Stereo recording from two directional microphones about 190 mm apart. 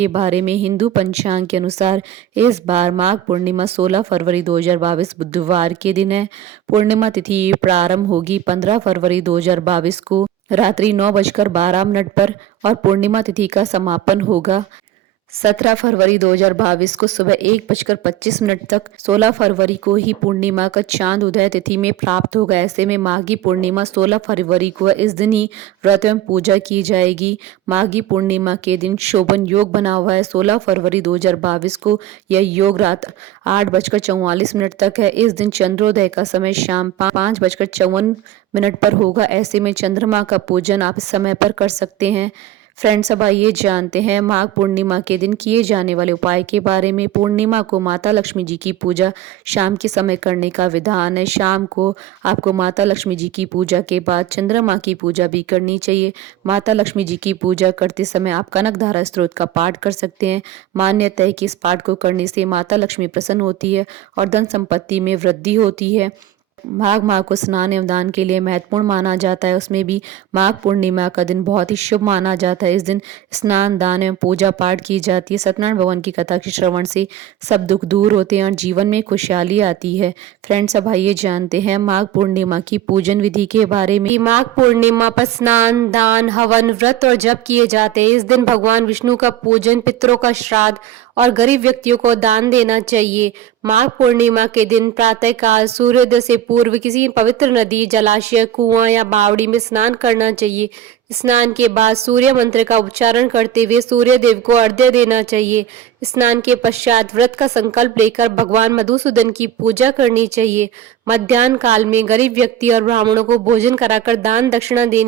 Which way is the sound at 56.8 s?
35° right (ahead or behind).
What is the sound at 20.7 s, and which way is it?
Speech, 35° right (ahead or behind).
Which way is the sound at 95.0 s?
35° right (ahead or behind).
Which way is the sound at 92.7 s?
35° right (ahead or behind).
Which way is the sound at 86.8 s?
35° right (ahead or behind).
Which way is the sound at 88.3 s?
10° right (ahead or behind).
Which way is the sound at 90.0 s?
35° right (ahead or behind).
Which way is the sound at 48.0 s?
35° right (ahead or behind).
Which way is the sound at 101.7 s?
35° right (ahead or behind).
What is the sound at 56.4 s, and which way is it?
Speech, 15° right (ahead or behind).